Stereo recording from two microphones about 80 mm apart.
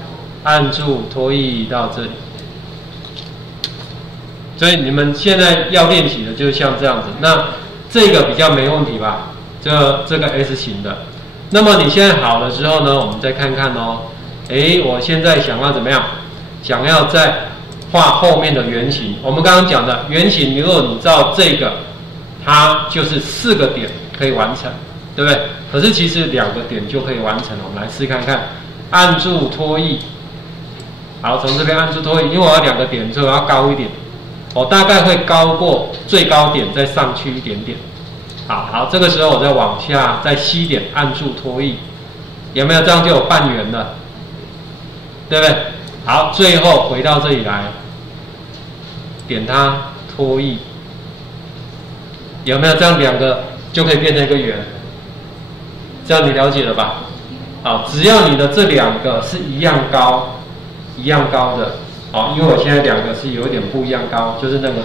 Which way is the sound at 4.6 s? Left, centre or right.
Centre.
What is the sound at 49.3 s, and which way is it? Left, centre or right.
A man's voice, centre.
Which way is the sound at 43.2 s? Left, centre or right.
Centre.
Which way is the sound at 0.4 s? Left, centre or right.
Centre.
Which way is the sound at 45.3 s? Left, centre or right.
Centre.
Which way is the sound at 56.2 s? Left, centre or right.
Centre.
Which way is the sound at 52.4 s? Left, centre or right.
Centre.